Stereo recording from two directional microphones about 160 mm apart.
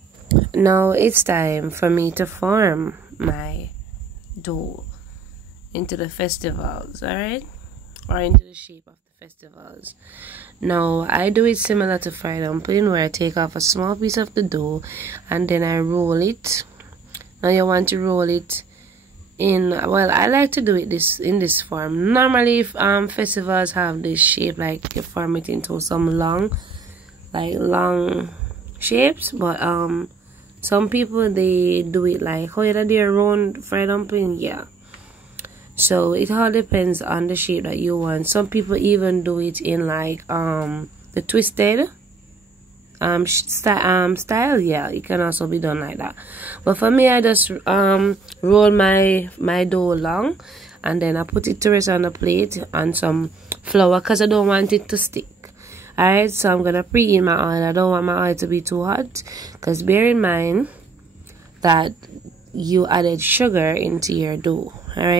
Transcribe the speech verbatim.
Now it's time for me to form my dough into the festivals, alright? Or into the shape of the festivals. Now I do it similar to fried dumpling, where I take off a small piece of the dough and then I roll it. Now you want to roll it in, well, I like to do it this in this form. Normally if um festivals have this shape, like you form it into some long like long shapes, but um some people they do it like how you do a round fried dumpling, yeah. So it all depends on the shape that you want. Some people even do it in like um the twisted um st um style, yeah. It can also be done like that. But for me, I just um roll my my dough long, and then I put it to rest on the plate and some flour, because I don't want it to stick. Alright, so I'm gonna preheat my oil. I don't want my oil to be too hot, because bear in mind that you added sugar into your dough. Alright.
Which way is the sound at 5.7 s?
60° left (ahead or behind).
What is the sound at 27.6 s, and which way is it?
Speech, 10° right (ahead or behind).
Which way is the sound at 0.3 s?
30° right (ahead or behind).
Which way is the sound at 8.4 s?
5° right (ahead or behind).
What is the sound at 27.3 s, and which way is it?
Speech, 30° right (ahead or behind).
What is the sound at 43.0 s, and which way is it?
Speech, 20° right (ahead or behind).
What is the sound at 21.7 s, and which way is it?
Speech, 15° right (ahead or behind).